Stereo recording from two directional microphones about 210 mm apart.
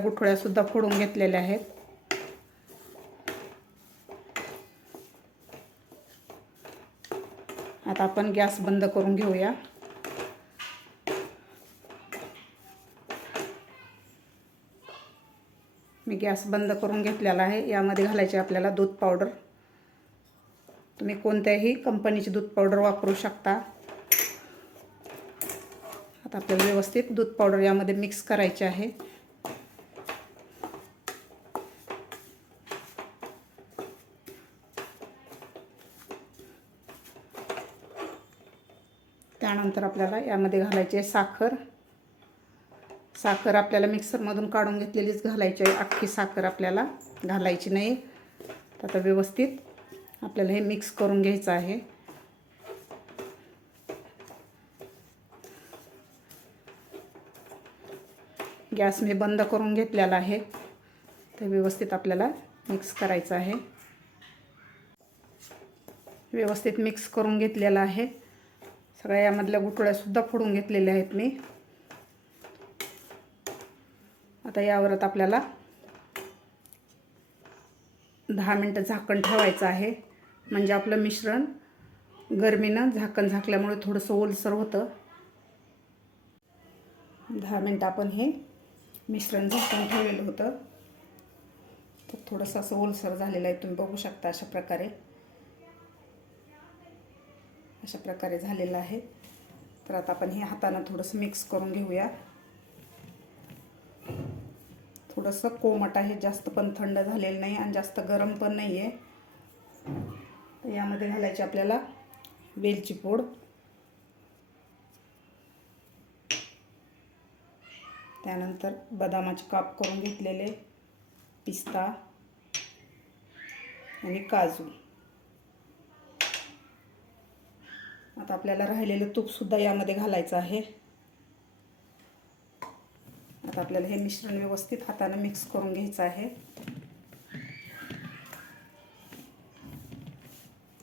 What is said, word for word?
गुठळ्या सुद्धा फोडून घेतलेल्या आहेत. आता आपण गॅस बंद करून घेऊया. मी गॅस बंद करून घेतलेला आहे. यामध्ये घालायचे आपल्याला दूध पावडर. तुम्ही कोणत्याही कंपनीची दूध पावडर वापरू शकता. आता आपल्याला व्यवस्थित दूध पावडर यामध्ये मिक्स करायचे आहे. त्यानंतर आपल्याला यामध्ये घालायची साखर. साखर आपल्याला मिक्सरमधून काढून घेतलेलीच घालायची आहे. अख्खी साखर आपल्याला घालायची नाही. आता व्यवस्थित आपल्याला हे मिक्स करून घ्यायचं आहे. गॅस मी बंद करून घेतलेला आहे. ते व्यवस्थित आपल्याला मिक्स करायचं आहे. व्यवस्थित मिक्स करून घेतलेलं आहे. सगळ्या यामधल्या गुठळ्यासुद्धा फोडून घेतलेल्या आहेत मी. आता यावरच आपल्याला दहा मिनटं झाकण ठेवायचं आहे. म्हणजे आपलं मिश्रण गरमीनं झाकण झाकल्यामुळे थोडंसं ओलसर होतं. दहा मिनटं आपण हे मिश्रण झाकून ठेवलेलं होतं. तर थोडंसं असं ओलसर झालेलं आहे. तुम्ही बघू शकता अशा प्रकारे अशा प्रकारे झालेलं आहे. तर आता आपण हे हातानं थोडंसं मिक्स करून घेऊया. थोडंसं कोमट आहे. जास्त पण थंड झालेलं नाही आणि जास्त गरम पण नाही आहे. तर यामध्ये घालायची आपल्याला वेलची पूड. त्यानंतर बदामाचे काप करून घेतलेले, पिस्ता आणि काजू. आता आपल्याला राहिलेलं तूपसुद्धा यामध्ये घालायचं आहे. आता आपल्याला हे मिश्रण व्यवस्थित हाताने मिक्स करून घ्यायचं आहे.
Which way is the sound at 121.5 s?
30° left (ahead or behind).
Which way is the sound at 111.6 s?
30° left (ahead or behind).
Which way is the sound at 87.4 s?
25° left (ahead or behind).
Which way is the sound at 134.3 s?
50° left (ahead or behind).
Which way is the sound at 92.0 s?
45° left (ahead or behind).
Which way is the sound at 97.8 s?
40° left (ahead or behind).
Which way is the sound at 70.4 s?
Centre (ahead or behind).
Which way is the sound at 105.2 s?
50° left (ahead or behind).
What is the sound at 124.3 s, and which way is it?
Speech, 30° left (ahead or behind).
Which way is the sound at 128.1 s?
40° left (ahead or behind).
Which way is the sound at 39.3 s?
45° right (ahead or behind).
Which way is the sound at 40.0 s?
10° right (ahead or behind).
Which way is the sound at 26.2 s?
5° right (ahead or behind).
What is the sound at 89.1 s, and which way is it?
Speech, 45° left (ahead or behind).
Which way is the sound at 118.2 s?
35° left (ahead or behind).